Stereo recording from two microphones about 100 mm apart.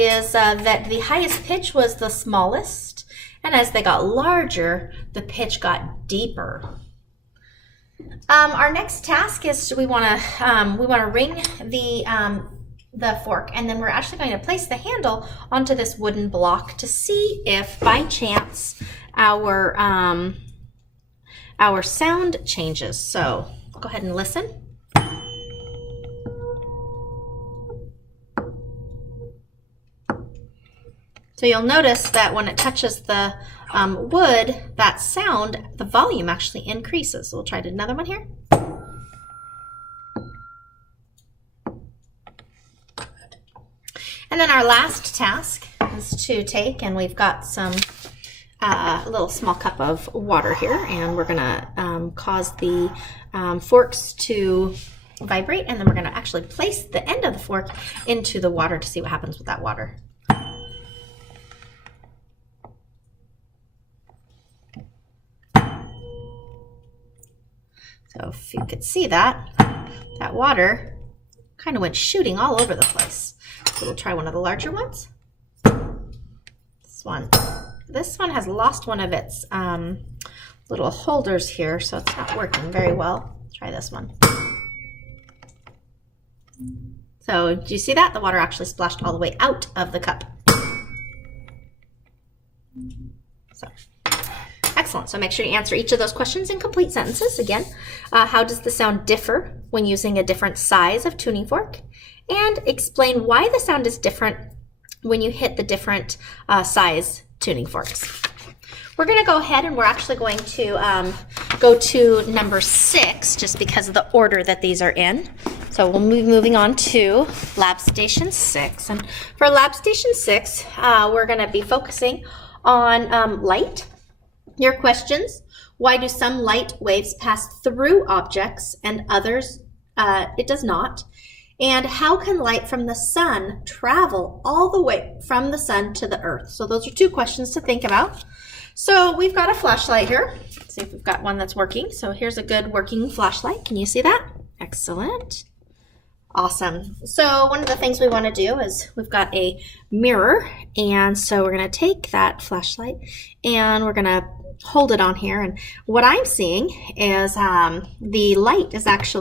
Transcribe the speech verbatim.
is uh, that the highest pitch was the smallest, and as they got larger, the pitch got deeper. Um, our next task is we want to um, we want to ring the um, the fork, and then we're actually going to place the handle onto this wooden block to see if by chance our um, our sound changes. So go ahead and listen. So you'll notice that when it touches the um, wood, that sound, the volume actually increases. So we'll try another one here. And then our last task is to take, and we've got some uh, a little small cup of water here, and we're gonna um, cause the um, forks to vibrate, and then we're gonna actually place the end of the fork into the water to see what happens with that water. So if you could see that, that water kind of went shooting all over the place. So we'll try one of the larger ones. This one. This one has lost one of its um, little holders here, so it's not working very well. Let's try this one. So do you see that? The water actually splashed all the way out of the cup. So. Excellent. So make sure you answer each of those questions in complete sentences. Again, uh, how does the sound differ when using a different size of tuning fork? And explain why the sound is different when you hit the different uh, size tuning forks. We're going to go ahead and we're actually going to um, go to number six just because of the order that these are in. So we'll move moving on to Lab Station six. And for Lab Station six, uh, we're going to be focusing on um, light. Your questions: why do some light waves pass through objects and others uh, it does not? And how can light from the sun travel all the way from the sun to the earth? So those are two questions to think about. So we've got a flashlight here. Let's see if we've got one that's working. So here's a good working flashlight. Can you see that? Excellent. Awesome. So one of the things we want to do is we've got a mirror, and so we're going to take that flashlight and we're going to hold it on here, and what I'm seeing is um, the light is actually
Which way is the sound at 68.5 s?
15° right (ahead or behind).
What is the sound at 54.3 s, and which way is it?
A woman's voice, 15° right (ahead or behind).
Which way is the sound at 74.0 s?
15° right (ahead or behind).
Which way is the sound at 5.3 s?
15° right (ahead or behind).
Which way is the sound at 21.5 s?
15° left (ahead or behind).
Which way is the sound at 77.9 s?
20° right (ahead or behind).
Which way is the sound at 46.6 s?
20° right (ahead or behind).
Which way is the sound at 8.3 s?
15° right (ahead or behind).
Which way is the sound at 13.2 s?
20° right (ahead or behind).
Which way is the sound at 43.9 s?
20° right (ahead or behind).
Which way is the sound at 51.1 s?
35° left (ahead or behind).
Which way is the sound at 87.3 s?
15° right (ahead or behind).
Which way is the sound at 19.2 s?
30° left (ahead or behind).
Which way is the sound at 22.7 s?
10° right (ahead or behind).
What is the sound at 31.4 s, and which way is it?
Speech, 10° right (ahead or behind).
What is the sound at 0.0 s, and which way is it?
A woman's voice, 25° right (ahead or behind).